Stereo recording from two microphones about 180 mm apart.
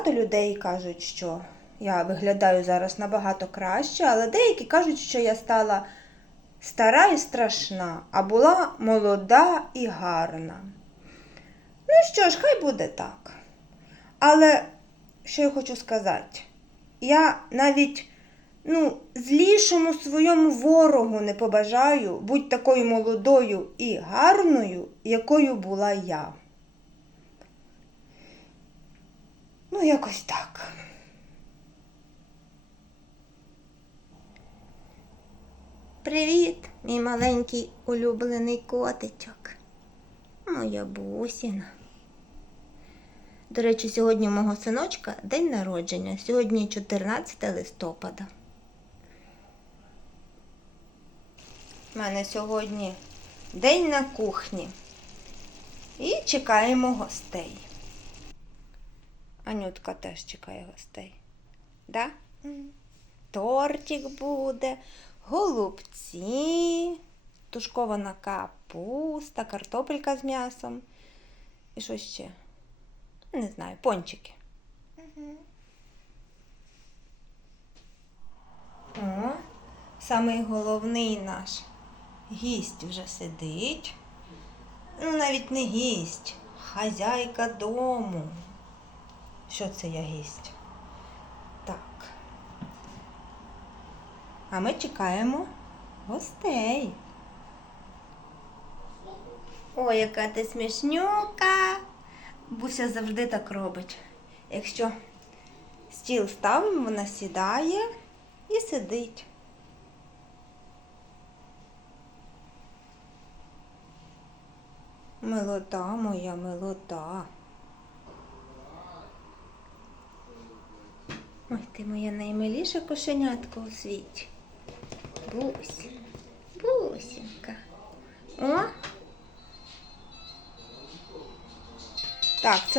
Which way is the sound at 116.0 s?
5° left (ahead or behind).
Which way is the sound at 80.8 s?
5° left (ahead or behind).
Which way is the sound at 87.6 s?
10° left (ahead or behind).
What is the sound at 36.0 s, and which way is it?
Speech, 10° right (ahead or behind).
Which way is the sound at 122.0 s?
5° right (ahead or behind).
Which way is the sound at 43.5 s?
5° right (ahead or behind).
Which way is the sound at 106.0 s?
Centre (ahead or behind).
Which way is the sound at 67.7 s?
Centre (ahead or behind).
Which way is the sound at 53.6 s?
5° right (ahead or behind).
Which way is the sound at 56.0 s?
5° right (ahead or behind).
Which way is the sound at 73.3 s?
Centre (ahead or behind).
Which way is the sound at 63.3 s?
Centre (ahead or behind).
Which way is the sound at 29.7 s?
15° right (ahead or behind).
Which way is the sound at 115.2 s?
10° left (ahead or behind).